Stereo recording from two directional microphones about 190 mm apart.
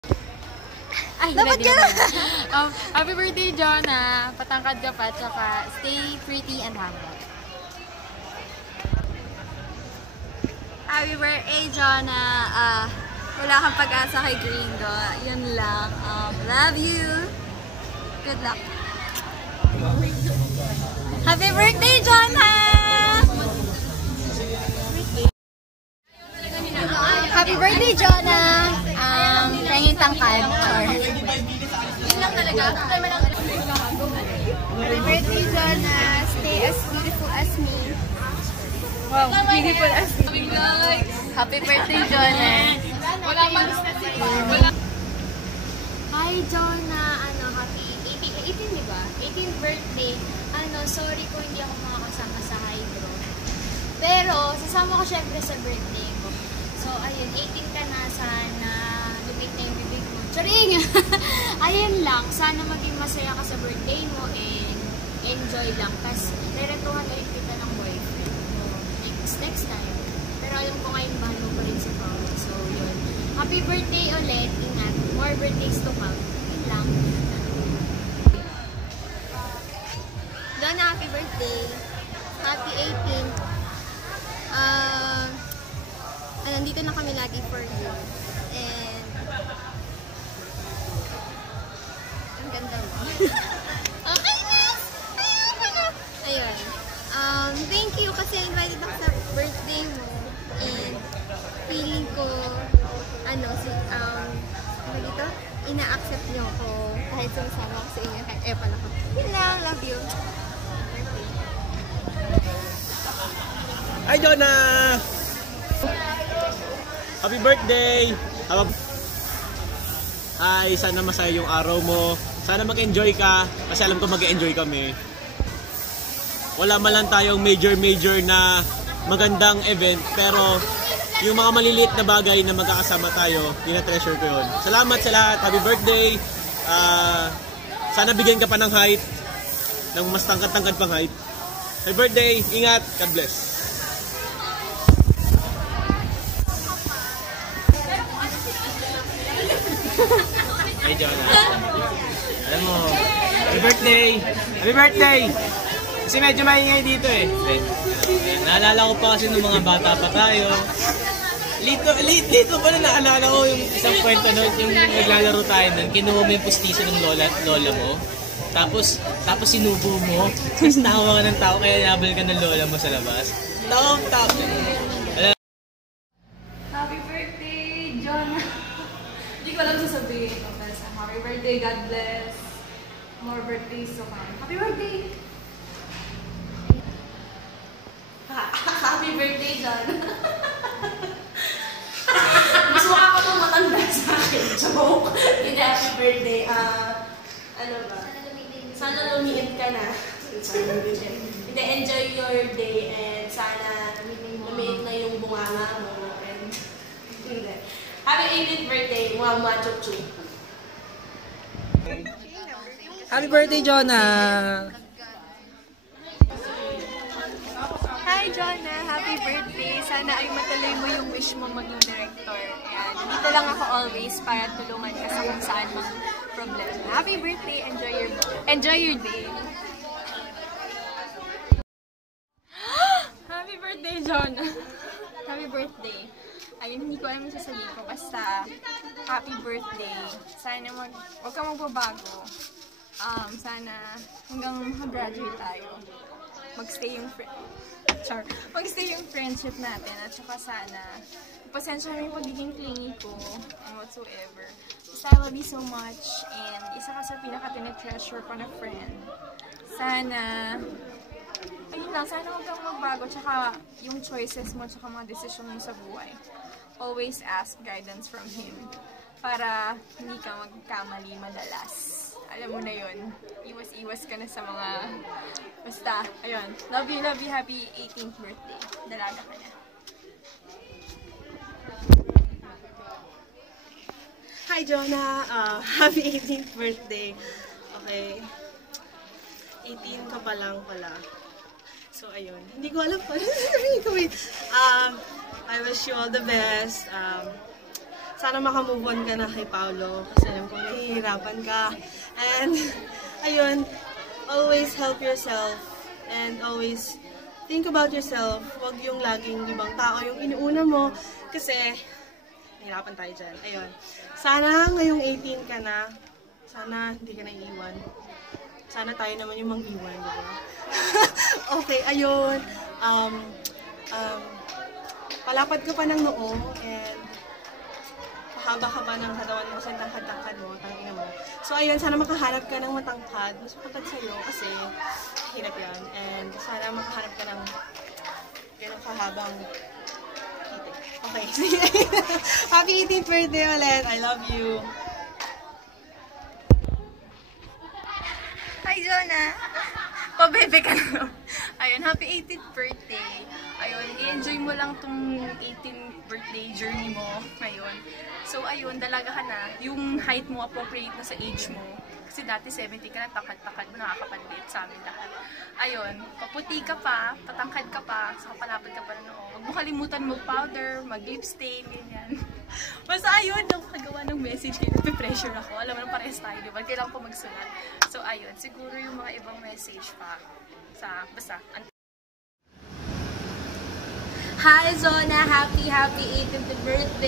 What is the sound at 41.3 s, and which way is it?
Speech, 15° left (ahead or behind).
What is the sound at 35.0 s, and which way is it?
Music, 10° left (ahead or behind).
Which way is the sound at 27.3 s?
10° left (ahead or behind).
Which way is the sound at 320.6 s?
15° left (ahead or behind).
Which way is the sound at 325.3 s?
20° left (ahead or behind).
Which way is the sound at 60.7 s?
20° left (ahead or behind).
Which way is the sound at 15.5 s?
20° left (ahead or behind).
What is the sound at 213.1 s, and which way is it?
A woman's voice, 10° left (ahead or behind).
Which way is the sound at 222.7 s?
15° left (ahead or behind).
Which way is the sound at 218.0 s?
10° left (ahead or behind).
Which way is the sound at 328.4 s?
20° left (ahead or behind).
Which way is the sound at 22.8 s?
10° left (ahead or behind).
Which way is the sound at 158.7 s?
25° left (ahead or behind).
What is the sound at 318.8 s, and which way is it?
Speech, 20° left (ahead or behind).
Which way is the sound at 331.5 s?
15° left (ahead or behind).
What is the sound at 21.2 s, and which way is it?
Speech, 5° left (ahead or behind).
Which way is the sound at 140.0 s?
20° left (ahead or behind).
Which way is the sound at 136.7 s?
20° left (ahead or behind).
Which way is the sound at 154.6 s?
15° left (ahead or behind).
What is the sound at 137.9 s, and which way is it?
Speech, 20° left (ahead or behind).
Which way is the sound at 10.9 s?
15° left (ahead or behind).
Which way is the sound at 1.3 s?
20° right (ahead or behind).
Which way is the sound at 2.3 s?
20° left (ahead or behind).